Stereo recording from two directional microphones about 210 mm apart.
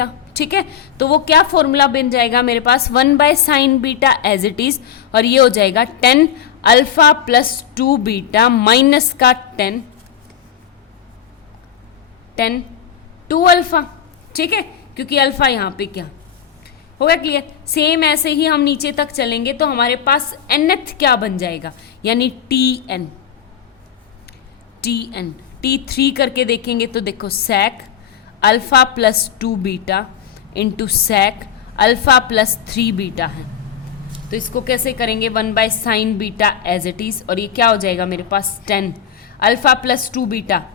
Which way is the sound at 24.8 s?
50° left (ahead or behind).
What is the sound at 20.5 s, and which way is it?
A woman's voice, 45° left (ahead or behind).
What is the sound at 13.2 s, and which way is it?
A woman's voice, 45° left (ahead or behind).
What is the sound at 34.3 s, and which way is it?
A woman's voice, 40° left (ahead or behind).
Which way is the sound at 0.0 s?
50° left (ahead or behind).